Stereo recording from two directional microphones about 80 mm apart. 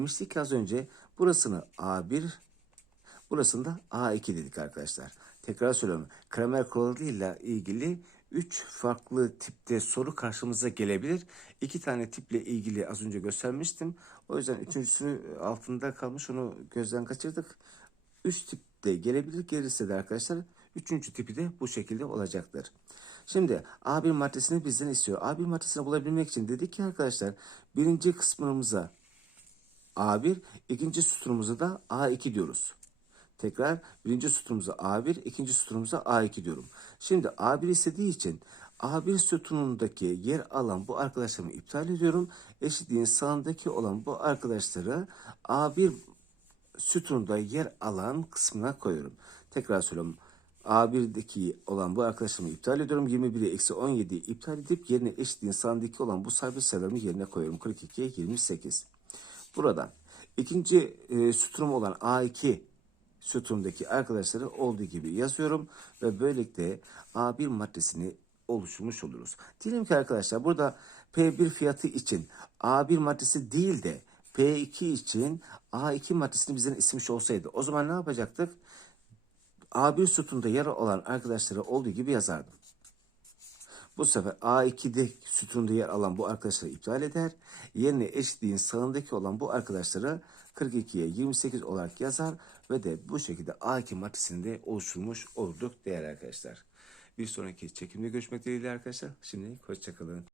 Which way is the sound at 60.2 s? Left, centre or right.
Right.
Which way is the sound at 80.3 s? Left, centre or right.
Right.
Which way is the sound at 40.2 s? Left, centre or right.
Right.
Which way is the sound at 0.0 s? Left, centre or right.
Right.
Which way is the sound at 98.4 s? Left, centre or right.
Centre.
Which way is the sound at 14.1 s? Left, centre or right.
Right.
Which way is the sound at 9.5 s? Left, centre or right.
Right.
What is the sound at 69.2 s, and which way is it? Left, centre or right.
Speech, right.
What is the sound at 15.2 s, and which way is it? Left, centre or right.
Speech, right.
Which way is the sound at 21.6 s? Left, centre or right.
Right.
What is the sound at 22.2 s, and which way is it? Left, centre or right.
Speech, right.